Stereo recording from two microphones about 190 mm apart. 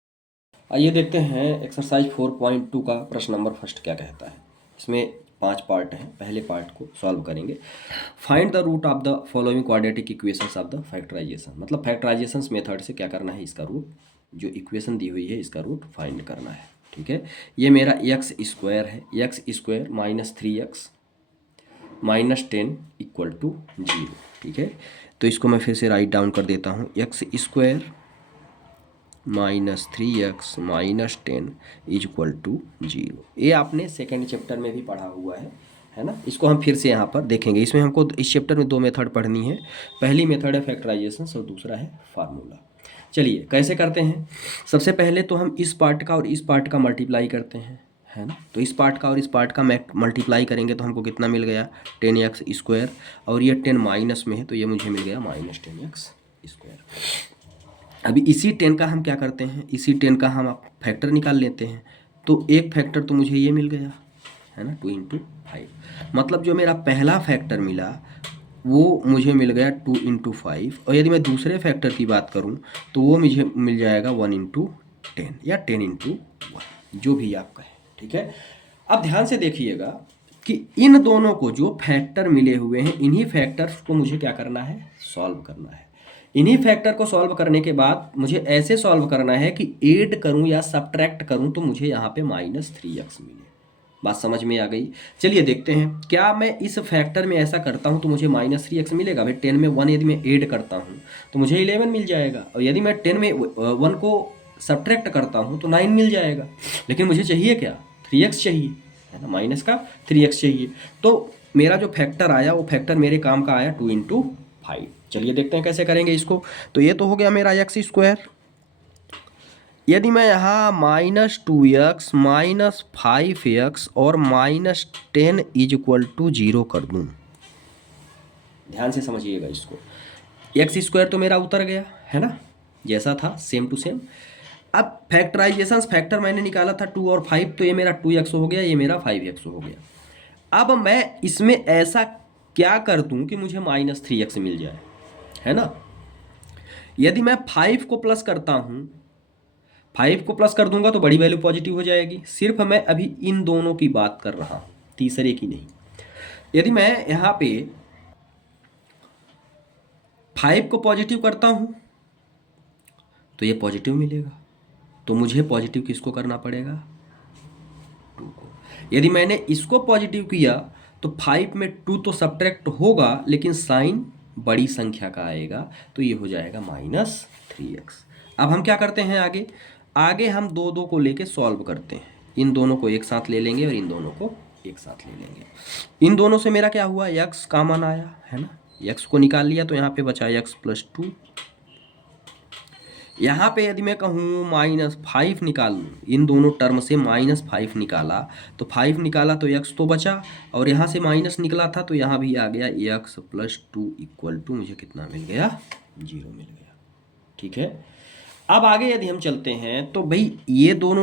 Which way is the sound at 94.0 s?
50° right (ahead or behind).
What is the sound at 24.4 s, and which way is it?
Speech, 60° right (ahead or behind).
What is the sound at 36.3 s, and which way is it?
Speech, 40° right (ahead or behind).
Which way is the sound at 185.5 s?
60° right (ahead or behind).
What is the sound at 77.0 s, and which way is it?
Speech, 50° right (ahead or behind).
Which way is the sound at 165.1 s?
55° right (ahead or behind).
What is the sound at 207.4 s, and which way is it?
Speech, 40° right (ahead or behind).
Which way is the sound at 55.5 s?
30° right (ahead or behind).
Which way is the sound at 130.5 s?
50° right (ahead or behind).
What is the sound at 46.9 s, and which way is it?
Speech, 55° right (ahead or behind).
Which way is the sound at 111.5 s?
60° right (ahead or behind).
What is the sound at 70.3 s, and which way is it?
Speech, 75° right (ahead or behind).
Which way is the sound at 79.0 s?
40° right (ahead or behind).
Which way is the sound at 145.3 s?
50° right (ahead or behind).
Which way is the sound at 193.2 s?
65° right (ahead or behind).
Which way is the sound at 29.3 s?
70° right (ahead or behind).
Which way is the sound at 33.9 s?
40° right (ahead or behind).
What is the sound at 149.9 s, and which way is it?
Speech, 55° right (ahead or behind).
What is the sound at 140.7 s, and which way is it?
Speech, 55° right (ahead or behind).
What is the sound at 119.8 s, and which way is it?
Speech, 65° right (ahead or behind).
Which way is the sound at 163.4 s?
55° right (ahead or behind).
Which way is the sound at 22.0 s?
45° right (ahead or behind).